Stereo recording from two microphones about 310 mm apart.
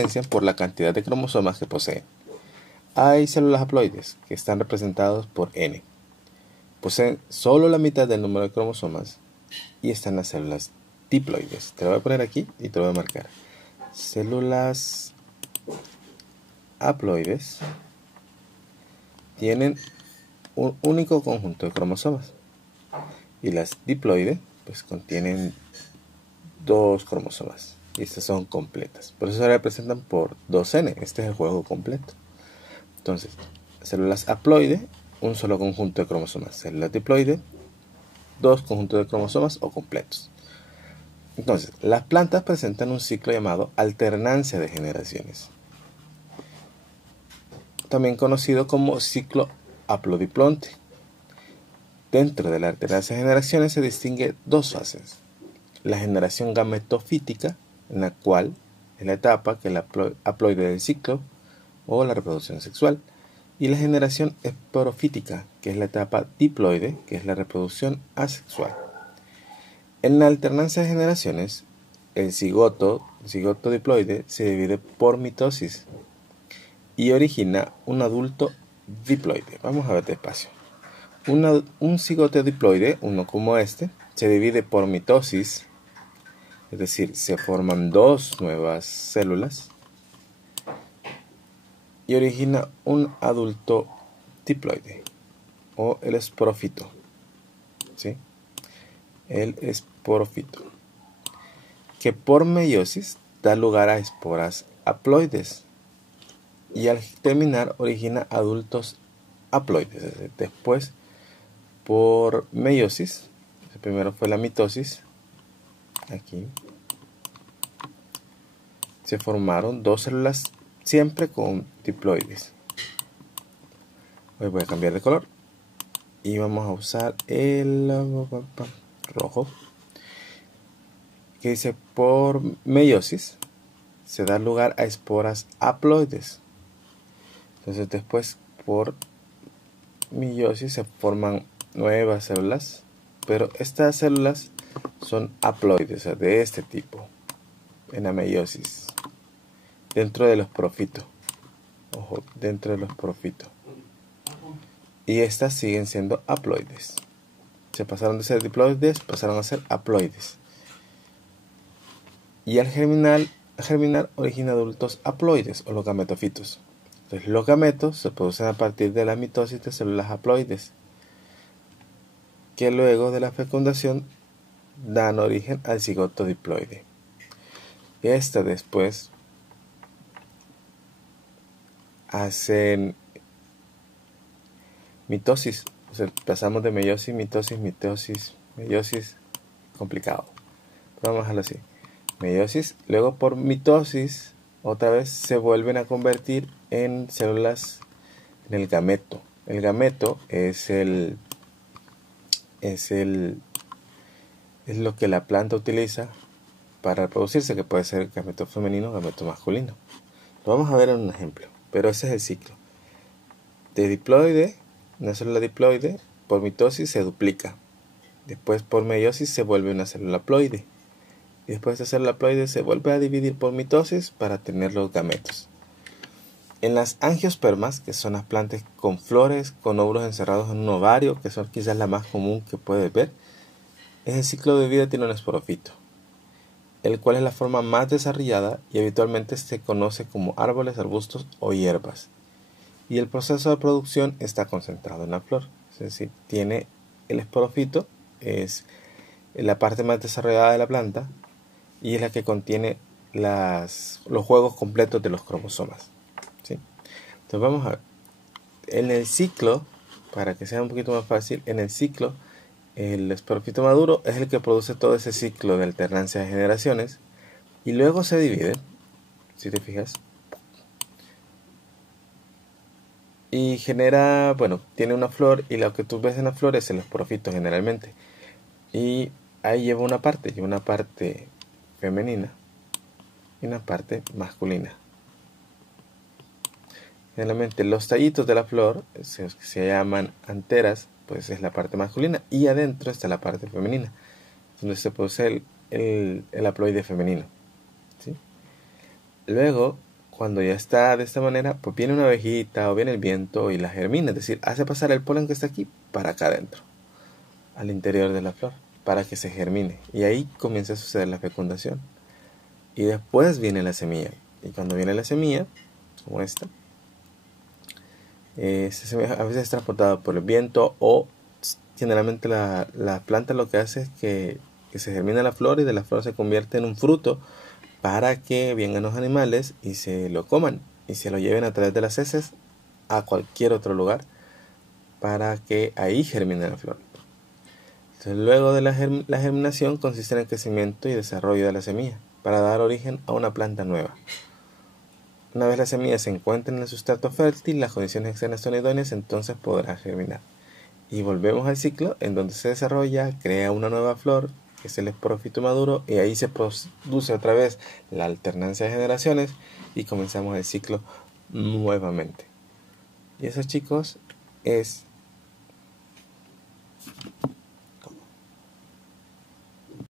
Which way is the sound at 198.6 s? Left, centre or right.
Centre.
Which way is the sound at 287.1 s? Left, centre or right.
Centre.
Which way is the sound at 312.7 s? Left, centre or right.
Centre.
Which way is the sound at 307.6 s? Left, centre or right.
Centre.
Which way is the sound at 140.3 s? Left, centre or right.
Centre.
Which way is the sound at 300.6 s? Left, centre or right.
Centre.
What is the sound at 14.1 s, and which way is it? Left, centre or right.
Speech, centre.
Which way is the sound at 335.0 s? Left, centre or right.
Centre.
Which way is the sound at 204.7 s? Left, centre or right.
Centre.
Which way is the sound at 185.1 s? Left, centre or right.
Centre.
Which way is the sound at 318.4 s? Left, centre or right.
Centre.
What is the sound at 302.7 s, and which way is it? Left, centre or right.
Speech, centre.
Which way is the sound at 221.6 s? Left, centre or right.
Centre.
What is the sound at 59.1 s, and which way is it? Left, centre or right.
Speech, centre.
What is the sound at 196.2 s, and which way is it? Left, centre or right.
Speech, centre.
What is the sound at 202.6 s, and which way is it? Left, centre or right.
Speech, centre.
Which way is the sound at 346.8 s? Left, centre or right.
Centre.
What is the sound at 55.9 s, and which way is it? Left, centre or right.
Speech, centre.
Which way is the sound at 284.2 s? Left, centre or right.
Centre.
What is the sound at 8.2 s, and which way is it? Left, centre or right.
A man's voice, centre.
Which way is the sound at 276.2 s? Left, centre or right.
Centre.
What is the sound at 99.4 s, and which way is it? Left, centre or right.
Speech, centre.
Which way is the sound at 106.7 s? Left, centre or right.
Centre.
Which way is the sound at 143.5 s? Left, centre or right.
Centre.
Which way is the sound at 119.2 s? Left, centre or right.
Centre.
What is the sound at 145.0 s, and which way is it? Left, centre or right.
Speech, centre.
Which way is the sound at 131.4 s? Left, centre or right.
Centre.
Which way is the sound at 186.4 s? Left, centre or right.
Centre.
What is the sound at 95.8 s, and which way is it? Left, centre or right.
Speech, centre.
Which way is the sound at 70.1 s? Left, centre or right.
Centre.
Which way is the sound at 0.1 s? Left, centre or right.
Centre.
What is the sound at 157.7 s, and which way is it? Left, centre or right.
Speech, centre.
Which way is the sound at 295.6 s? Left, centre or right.
Centre.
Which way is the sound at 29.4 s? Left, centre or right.
Centre.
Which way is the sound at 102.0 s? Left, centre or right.
Centre.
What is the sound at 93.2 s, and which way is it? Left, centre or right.
Speech, centre.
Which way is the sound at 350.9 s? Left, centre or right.
Centre.